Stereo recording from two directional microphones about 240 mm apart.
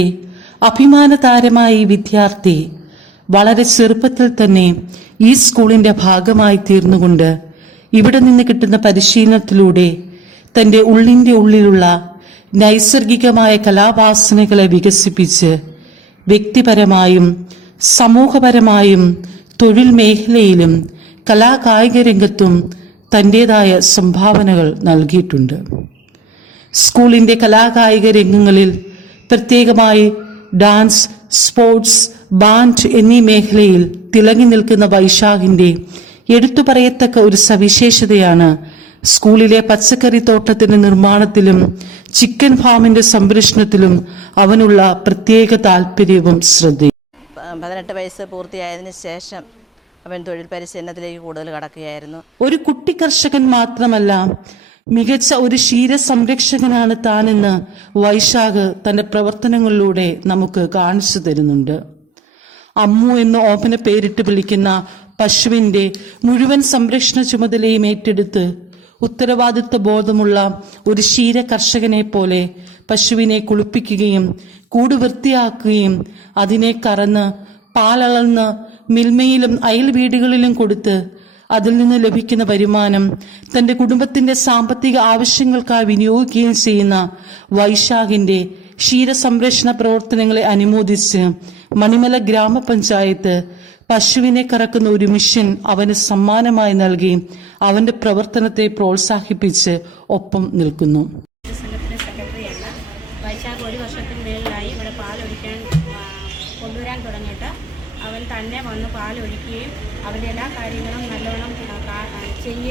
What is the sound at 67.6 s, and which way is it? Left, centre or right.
A woman's voice, right.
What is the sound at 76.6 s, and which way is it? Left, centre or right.
A woman's voice, right.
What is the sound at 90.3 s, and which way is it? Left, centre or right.
A man's voice, right.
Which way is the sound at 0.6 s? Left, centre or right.
Right.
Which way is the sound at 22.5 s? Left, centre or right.
Right.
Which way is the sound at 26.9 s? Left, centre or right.
Right.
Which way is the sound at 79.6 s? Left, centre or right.
Right.